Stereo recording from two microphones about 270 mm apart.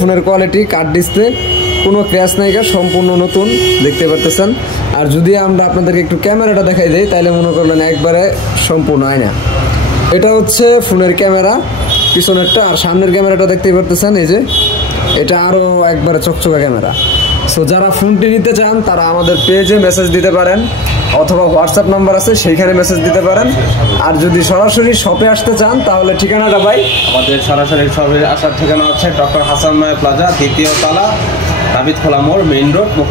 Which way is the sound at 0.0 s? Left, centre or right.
Centre.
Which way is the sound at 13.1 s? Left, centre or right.
Centre.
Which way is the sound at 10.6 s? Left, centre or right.
Centre.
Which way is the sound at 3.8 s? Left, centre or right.
Centre.